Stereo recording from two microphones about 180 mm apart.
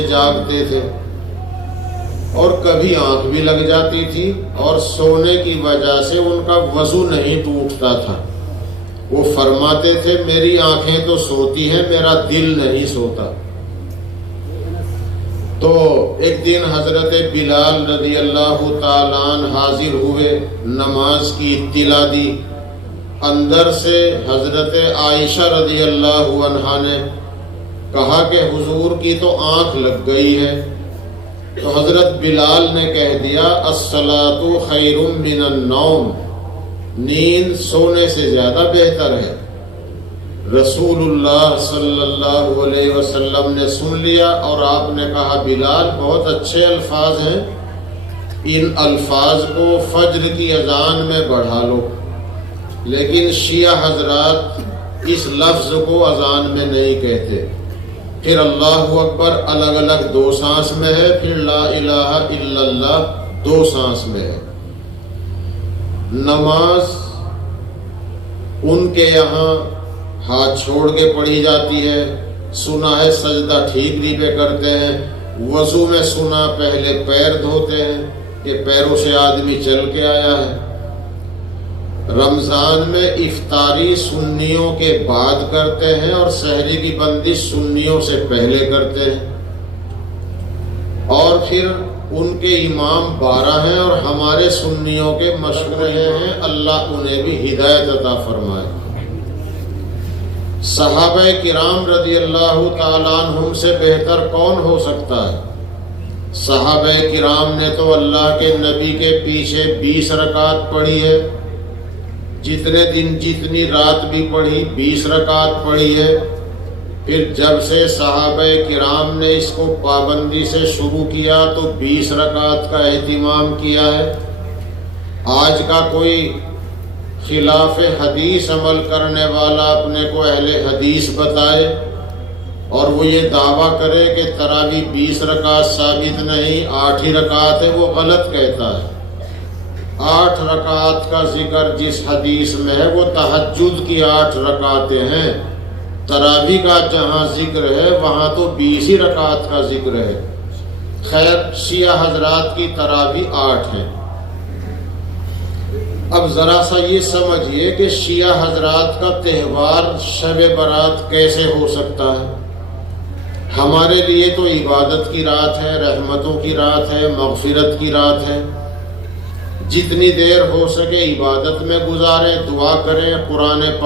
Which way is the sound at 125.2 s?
30° left (ahead or behind).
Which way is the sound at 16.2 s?
30° left (ahead or behind).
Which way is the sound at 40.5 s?
30° left (ahead or behind).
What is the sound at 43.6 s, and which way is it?
A man's voice, 30° left (ahead or behind).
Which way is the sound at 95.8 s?
30° right (ahead or behind).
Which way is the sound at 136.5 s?
30° left (ahead or behind).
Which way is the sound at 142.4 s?
25° left (ahead or behind).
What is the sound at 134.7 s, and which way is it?
A man's voice, 25° left (ahead or behind).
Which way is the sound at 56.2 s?
30° left (ahead or behind).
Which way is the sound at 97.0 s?
30° left (ahead or behind).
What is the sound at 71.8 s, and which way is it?
Speech, 25° right (ahead or behind).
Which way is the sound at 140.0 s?
25° left (ahead or behind).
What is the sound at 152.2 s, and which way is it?
A man's voice, 30° left (ahead or behind).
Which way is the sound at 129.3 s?
30° left (ahead or behind).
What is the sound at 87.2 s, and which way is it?
Speech, 30° left (ahead or behind).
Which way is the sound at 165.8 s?
30° left (ahead or behind).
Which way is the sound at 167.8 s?
30° left (ahead or behind).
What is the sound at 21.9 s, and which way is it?
Mantra, 25° left (ahead or behind).